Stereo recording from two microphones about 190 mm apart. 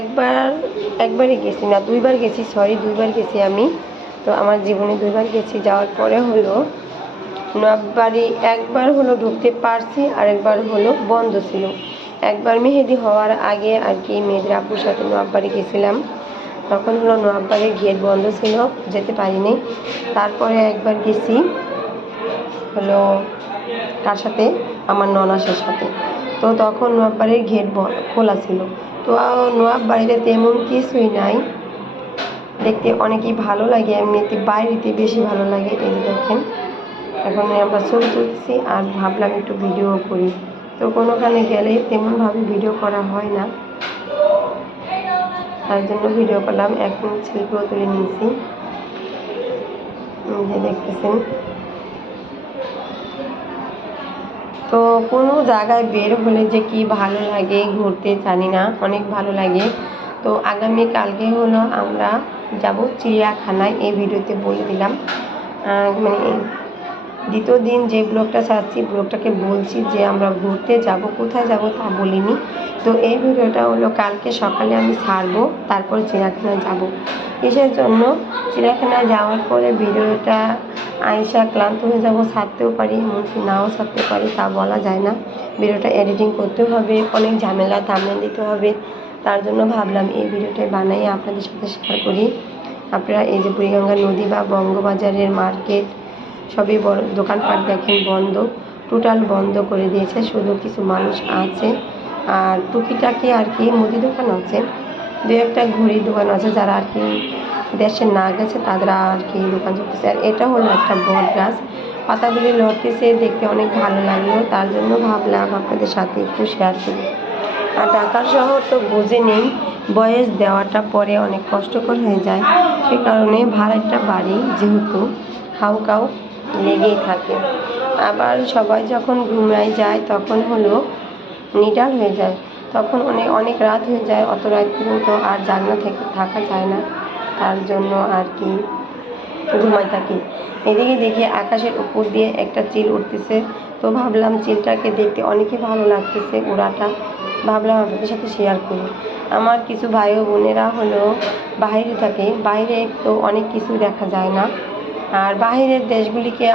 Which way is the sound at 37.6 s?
5° right (ahead or behind).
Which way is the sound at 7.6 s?
5° right (ahead or behind).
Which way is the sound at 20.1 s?
Centre (ahead or behind).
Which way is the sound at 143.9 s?
10° right (ahead or behind).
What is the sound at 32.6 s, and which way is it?
A woman's voice, 5° right (ahead or behind).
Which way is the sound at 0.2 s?
Centre (ahead or behind).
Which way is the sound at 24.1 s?
5° right (ahead or behind).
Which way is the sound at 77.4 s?
10° right (ahead or behind).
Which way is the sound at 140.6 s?
10° right (ahead or behind).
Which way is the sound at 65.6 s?
5° right (ahead or behind).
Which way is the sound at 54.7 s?
10° right (ahead or behind).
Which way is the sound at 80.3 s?
5° right (ahead or behind).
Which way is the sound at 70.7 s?
5° right (ahead or behind).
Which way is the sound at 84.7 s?
Centre (ahead or behind).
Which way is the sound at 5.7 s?
Centre (ahead or behind).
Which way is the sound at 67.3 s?
5° right (ahead or behind).